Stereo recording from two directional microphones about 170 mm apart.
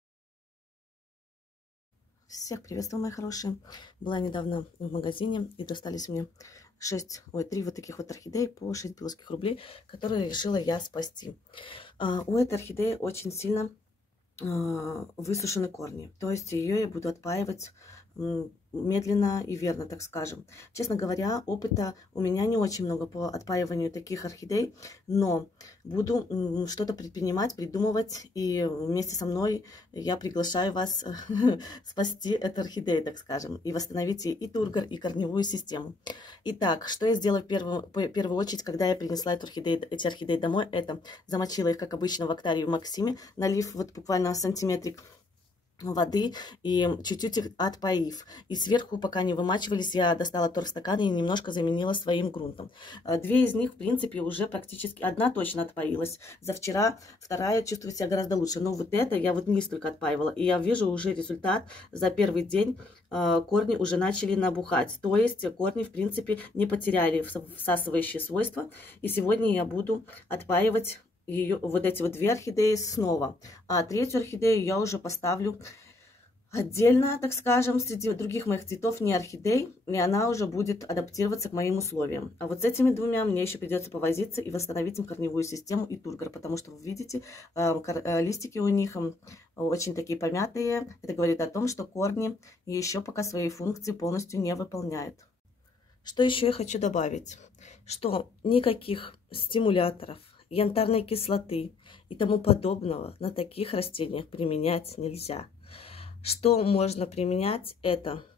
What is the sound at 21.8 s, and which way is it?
Speech, 20° left (ahead or behind).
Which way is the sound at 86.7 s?
20° left (ahead or behind).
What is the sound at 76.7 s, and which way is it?
Speech, 15° left (ahead or behind).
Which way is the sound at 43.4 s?
20° left (ahead or behind).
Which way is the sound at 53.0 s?
15° left (ahead or behind).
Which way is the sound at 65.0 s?
10° left (ahead or behind).